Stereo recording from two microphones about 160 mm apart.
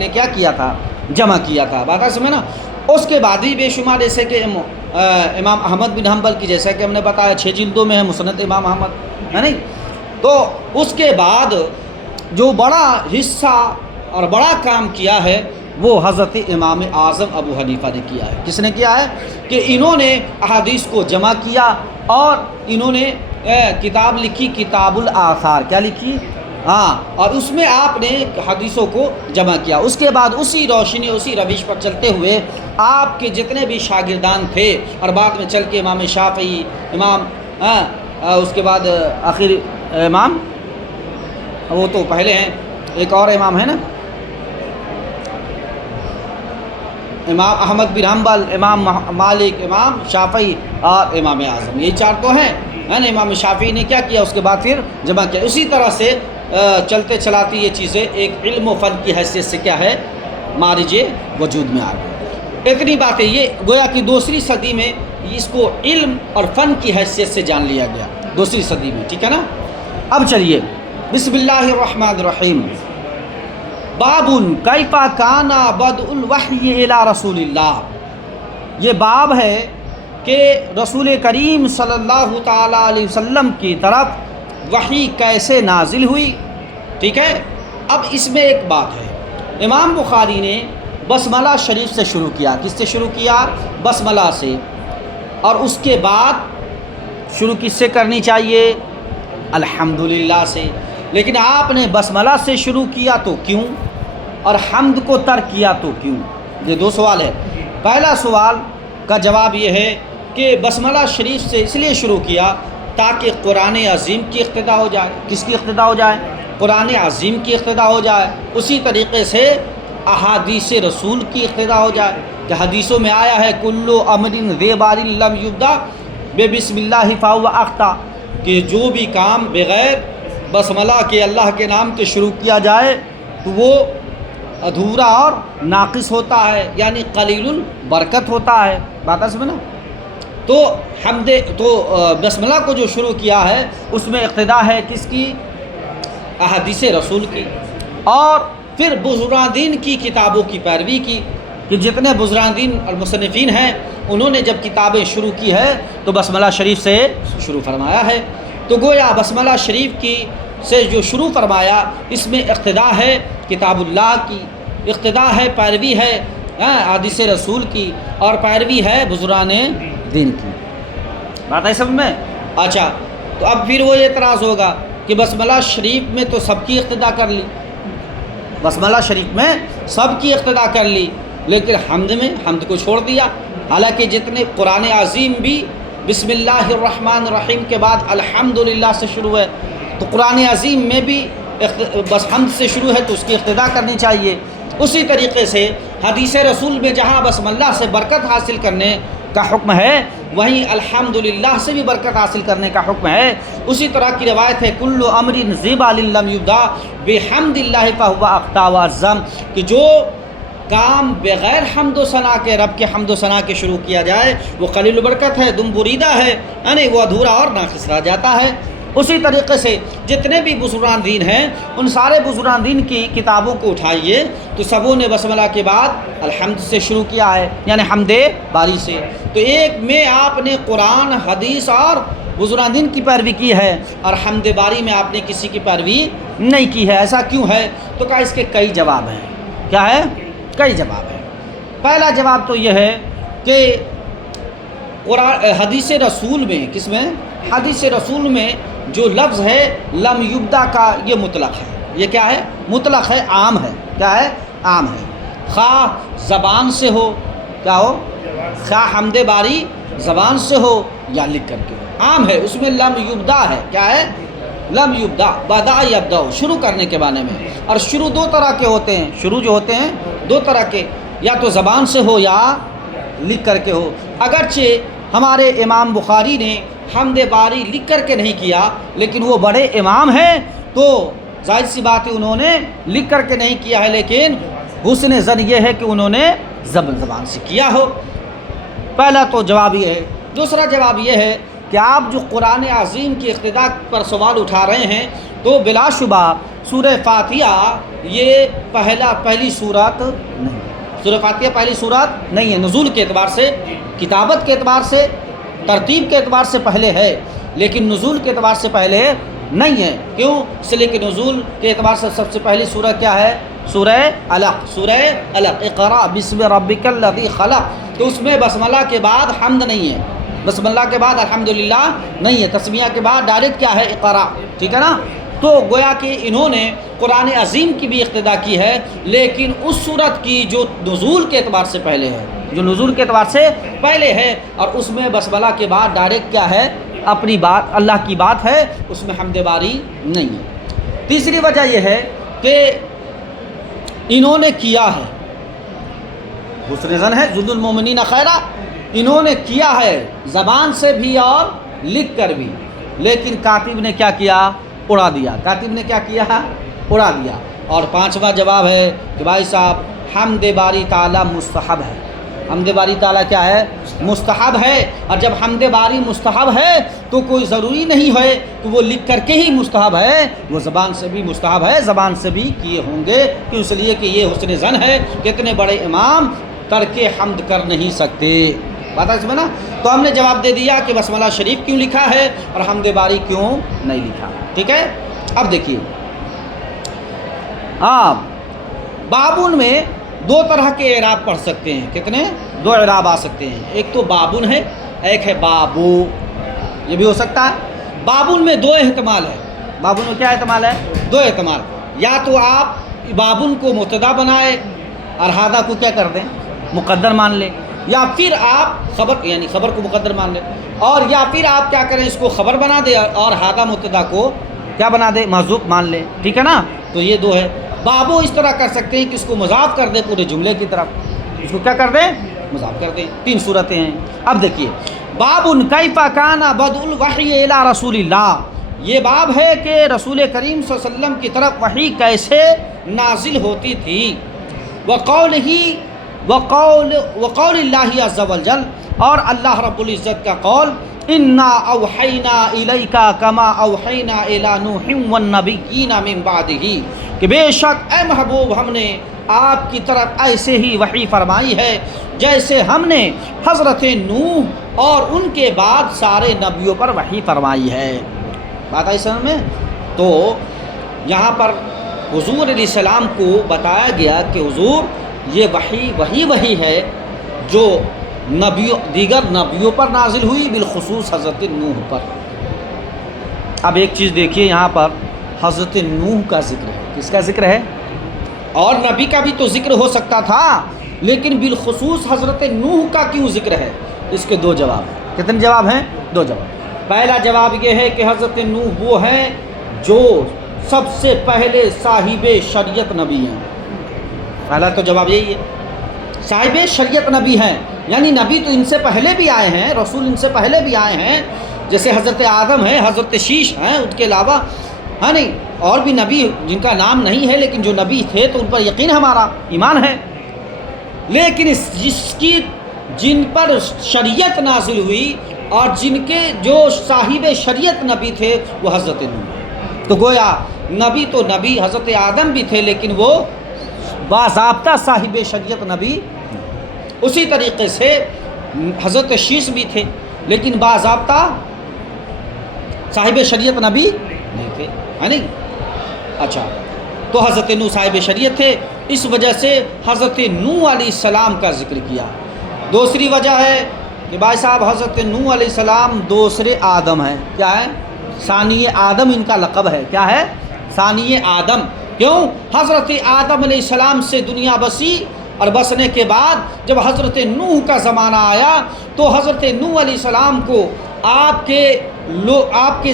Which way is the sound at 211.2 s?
35° right (ahead or behind).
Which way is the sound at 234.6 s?
40° right (ahead or behind).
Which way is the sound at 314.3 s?
25° right (ahead or behind).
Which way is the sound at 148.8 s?
30° right (ahead or behind).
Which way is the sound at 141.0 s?
40° right (ahead or behind).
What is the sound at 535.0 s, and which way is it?
A woman's voice, 30° right (ahead or behind).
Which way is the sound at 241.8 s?
25° right (ahead or behind).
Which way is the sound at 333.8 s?
40° right (ahead or behind).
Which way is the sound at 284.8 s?
20° right (ahead or behind).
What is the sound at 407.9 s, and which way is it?
A man's voice, 25° right (ahead or behind).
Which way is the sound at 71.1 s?
25° right (ahead or behind).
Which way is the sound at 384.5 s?
30° right (ahead or behind).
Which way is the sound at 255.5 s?
30° right (ahead or behind).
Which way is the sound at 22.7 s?
30° right (ahead or behind).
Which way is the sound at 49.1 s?
25° right (ahead or behind).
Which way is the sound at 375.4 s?
35° right (ahead or behind).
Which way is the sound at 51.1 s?
35° right (ahead or behind).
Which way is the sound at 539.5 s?
35° right (ahead or behind).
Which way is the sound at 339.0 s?
30° right (ahead or behind).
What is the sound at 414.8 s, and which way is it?
A man's voice, 15° right (ahead or behind).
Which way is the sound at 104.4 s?
25° right (ahead or behind).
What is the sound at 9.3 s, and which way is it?
A man's voice, 15° right (ahead or behind).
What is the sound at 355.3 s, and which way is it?
A man's voice, 20° right (ahead or behind).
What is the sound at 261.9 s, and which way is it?
A man's voice, 40° right (ahead or behind).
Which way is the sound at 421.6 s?
10° left (ahead or behind).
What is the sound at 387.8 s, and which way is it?
A man's voice, 10° right (ahead or behind).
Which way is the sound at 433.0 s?
40° right (ahead or behind).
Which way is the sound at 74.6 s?
10° right (ahead or behind).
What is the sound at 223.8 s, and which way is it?
Speech, 40° right (ahead or behind).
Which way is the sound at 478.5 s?
35° right (ahead or behind).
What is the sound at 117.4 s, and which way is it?
A man's voice, 35° right (ahead or behind).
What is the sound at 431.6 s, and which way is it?
A man's voice, 10° right (ahead or behind).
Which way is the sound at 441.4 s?
25° right (ahead or behind).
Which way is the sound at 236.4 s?
10° right (ahead or behind).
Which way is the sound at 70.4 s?
5° right (ahead or behind).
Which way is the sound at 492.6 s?
30° right (ahead or behind).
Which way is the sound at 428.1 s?
15° right (ahead or behind).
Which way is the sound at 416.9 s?
30° right (ahead or behind).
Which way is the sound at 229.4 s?
40° right (ahead or behind).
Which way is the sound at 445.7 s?
30° right (ahead or behind).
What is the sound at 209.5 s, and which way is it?
A woman's voice, 35° right (ahead or behind).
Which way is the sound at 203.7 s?
35° right (ahead or behind).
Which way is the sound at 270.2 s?
35° right (ahead or behind).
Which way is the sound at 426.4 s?
30° right (ahead or behind).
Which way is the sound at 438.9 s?
10° right (ahead or behind).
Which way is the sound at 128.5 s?
35° right (ahead or behind).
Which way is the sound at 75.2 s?
30° right (ahead or behind).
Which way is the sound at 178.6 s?
20° right (ahead or behind).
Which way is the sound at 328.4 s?
35° right (ahead or behind).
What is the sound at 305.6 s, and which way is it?
A man's voice, 30° right (ahead or behind).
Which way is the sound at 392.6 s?
10° right (ahead or behind).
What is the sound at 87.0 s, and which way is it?
A man's voice, 35° right (ahead or behind).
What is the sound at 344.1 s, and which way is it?
A man's voice, 30° right (ahead or behind).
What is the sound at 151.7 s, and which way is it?
A man's voice, 15° right (ahead or behind).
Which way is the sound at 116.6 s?
35° right (ahead or behind).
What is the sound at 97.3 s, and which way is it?
A woman's voice, 15° right (ahead or behind).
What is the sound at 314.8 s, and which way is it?
A man's voice, 40° right (ahead or behind).